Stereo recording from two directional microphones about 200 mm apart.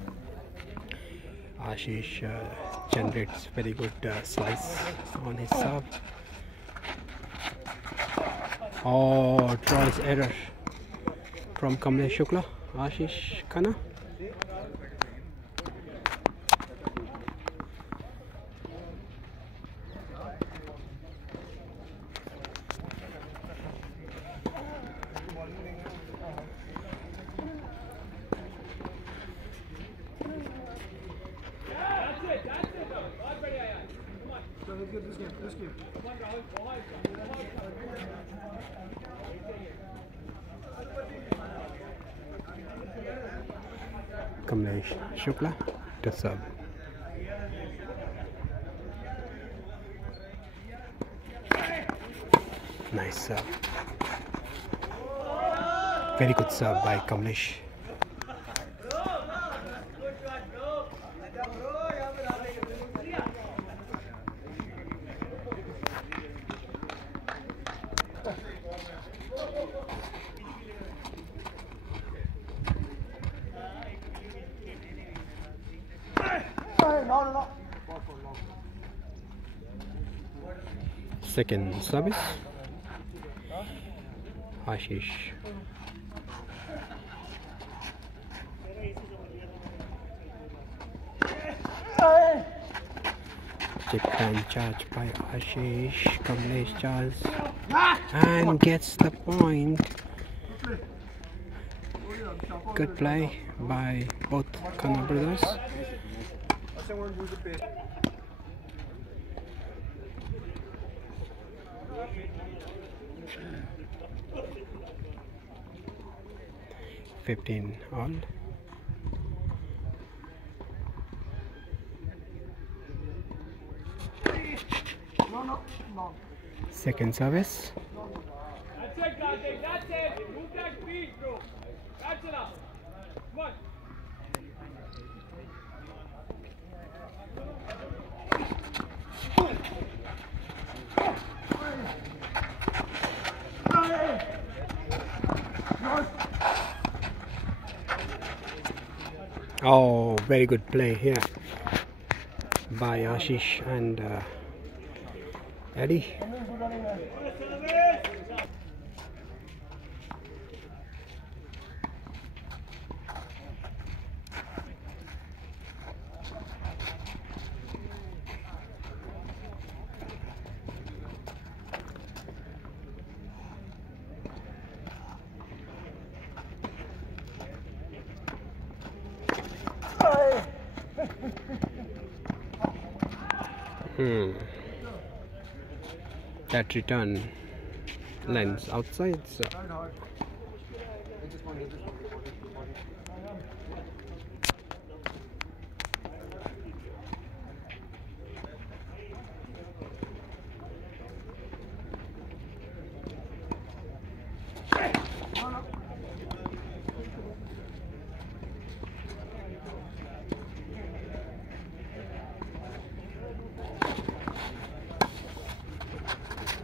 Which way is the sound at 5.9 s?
20° left (ahead or behind).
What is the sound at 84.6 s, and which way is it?
Speech, 5° right (ahead or behind).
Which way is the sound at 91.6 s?
20° left (ahead or behind).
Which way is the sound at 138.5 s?
20° right (ahead or behind).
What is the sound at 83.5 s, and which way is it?
Vehicle, 25° left (ahead or behind).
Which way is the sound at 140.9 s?
15° left (ahead or behind).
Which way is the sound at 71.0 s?
25° left (ahead or behind).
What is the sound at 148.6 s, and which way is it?
Horse, 20° left (ahead or behind).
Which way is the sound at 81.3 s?
5° right (ahead or behind).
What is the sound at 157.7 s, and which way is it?
Speech, 40° left (ahead or behind).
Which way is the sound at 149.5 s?
Centre (ahead or behind).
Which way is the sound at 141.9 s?
25° right (ahead or behind).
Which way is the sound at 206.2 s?
30° right (ahead or behind).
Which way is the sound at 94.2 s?
5° right (ahead or behind).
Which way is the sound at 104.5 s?
5° right (ahead or behind).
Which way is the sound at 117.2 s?
Centre (ahead or behind).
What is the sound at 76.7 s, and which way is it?
Chop, 25° left (ahead or behind).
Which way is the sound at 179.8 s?
15° left (ahead or behind).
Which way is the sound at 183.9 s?
5° right (ahead or behind).